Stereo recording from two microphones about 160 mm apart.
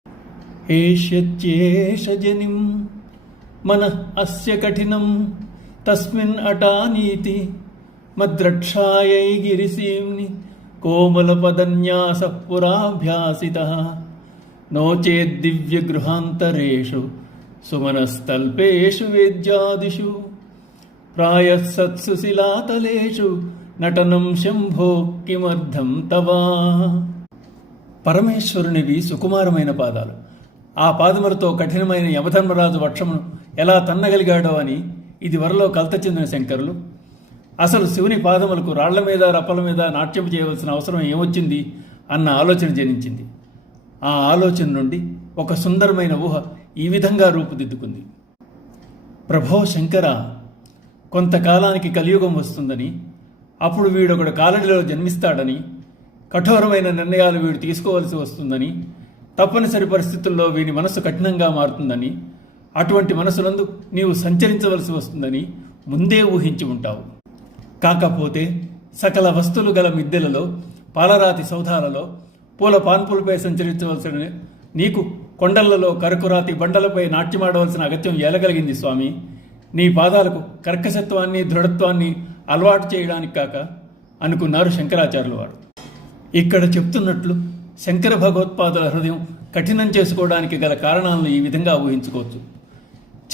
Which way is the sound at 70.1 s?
50° left (ahead or behind).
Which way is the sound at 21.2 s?
50° left (ahead or behind).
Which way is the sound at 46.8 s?
50° left (ahead or behind).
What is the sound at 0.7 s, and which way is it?
A man's voice, 50° left (ahead or behind).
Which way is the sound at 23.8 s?
50° left (ahead or behind).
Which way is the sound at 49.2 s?
50° left (ahead or behind).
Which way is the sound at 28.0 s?
45° left (ahead or behind).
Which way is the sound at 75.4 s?
50° left (ahead or behind).